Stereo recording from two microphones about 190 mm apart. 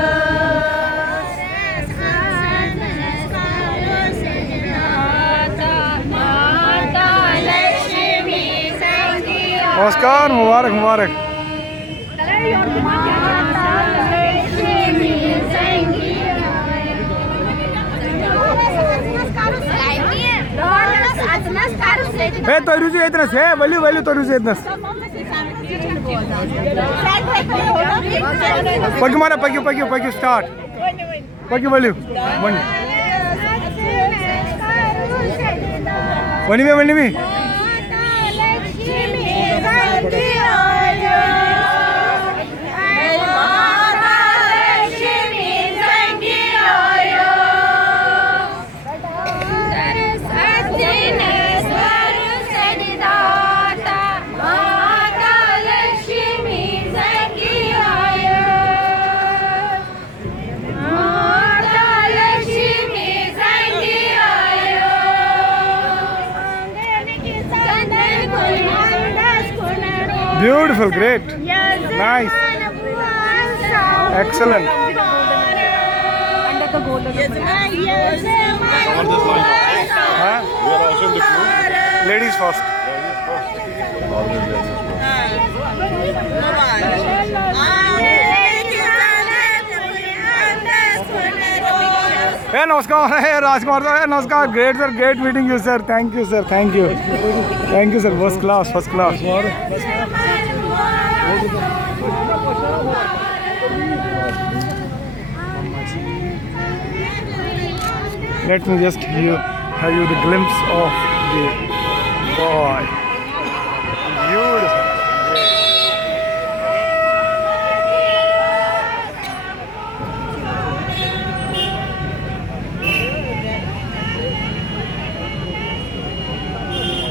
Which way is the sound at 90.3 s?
40° left (ahead or behind).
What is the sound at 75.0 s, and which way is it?
Singing, 40° left (ahead or behind).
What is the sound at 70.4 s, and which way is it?
Speech, centre (ahead or behind).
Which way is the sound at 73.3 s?
10° left (ahead or behind).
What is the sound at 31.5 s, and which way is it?
Speech, 10° left (ahead or behind).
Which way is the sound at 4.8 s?
60° left (ahead or behind).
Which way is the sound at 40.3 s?
10° left (ahead or behind).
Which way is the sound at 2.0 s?
85° left.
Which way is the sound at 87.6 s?
90° left.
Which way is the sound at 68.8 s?
15° right (ahead or behind).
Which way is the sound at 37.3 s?
50° left (ahead or behind).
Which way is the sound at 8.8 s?
50° left (ahead or behind).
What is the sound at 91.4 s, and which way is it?
Music, 35° left (ahead or behind).